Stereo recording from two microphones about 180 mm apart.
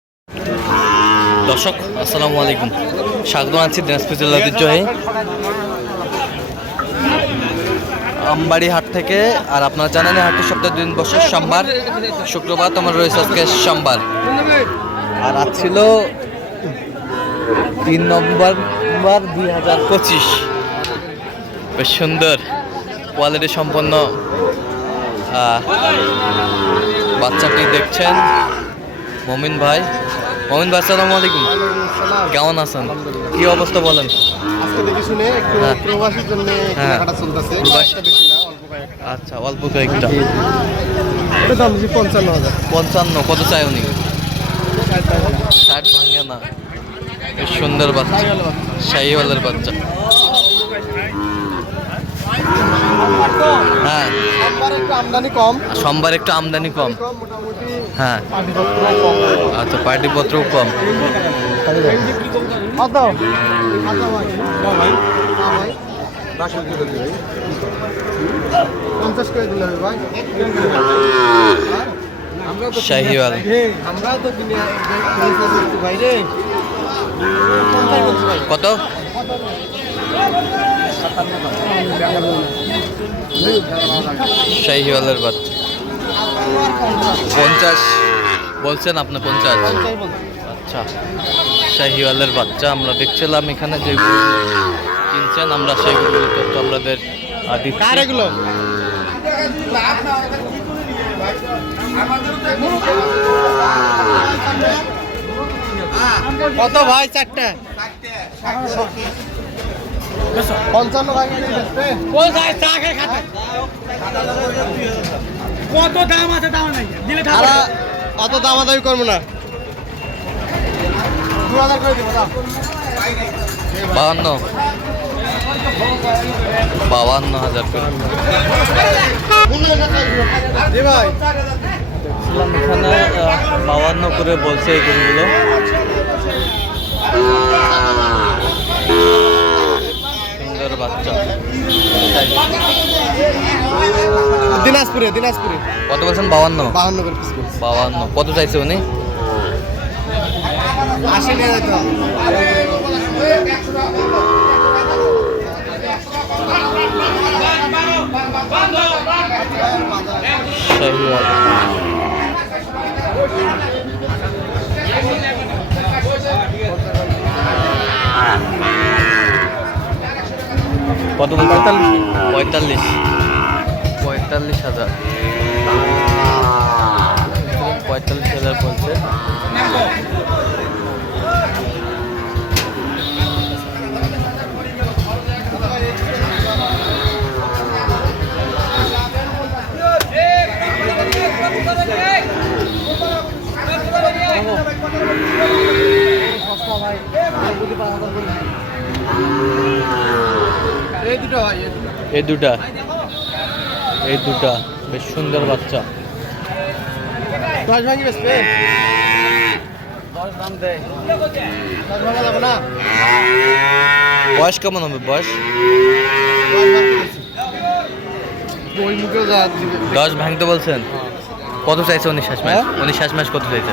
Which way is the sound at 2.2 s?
5° left (ahead or behind).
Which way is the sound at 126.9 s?
Centre (ahead or behind).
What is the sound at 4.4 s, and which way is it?
Speech, 10° right (ahead or behind).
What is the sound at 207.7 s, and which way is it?
Moo, 50° left (ahead or behind).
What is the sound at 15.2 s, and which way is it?
A man's voice, 5° left (ahead or behind).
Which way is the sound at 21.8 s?
Centre (ahead or behind).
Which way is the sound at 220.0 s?
5° right (ahead or behind).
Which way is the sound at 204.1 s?
Centre (ahead or behind).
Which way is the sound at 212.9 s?
45° right (ahead or behind).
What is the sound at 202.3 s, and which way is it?
Speech, centre (ahead or behind).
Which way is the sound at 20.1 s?
50° left (ahead or behind).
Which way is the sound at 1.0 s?
40° left (ahead or behind).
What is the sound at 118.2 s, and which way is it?
Speech, 50° right (ahead or behind).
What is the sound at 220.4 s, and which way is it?
Speech, 20° right (ahead or behind).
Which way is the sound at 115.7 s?
65° right (ahead or behind).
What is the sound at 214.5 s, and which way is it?
Speech, 5° left (ahead or behind).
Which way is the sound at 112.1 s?
60° right (ahead or behind).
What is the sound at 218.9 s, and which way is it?
Moo, 65° right (ahead or behind).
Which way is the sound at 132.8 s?
Centre (ahead or behind).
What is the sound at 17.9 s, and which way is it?
A man's voice, 10° left (ahead or behind).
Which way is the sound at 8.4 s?
5° left (ahead or behind).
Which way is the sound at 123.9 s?
5° right (ahead or behind).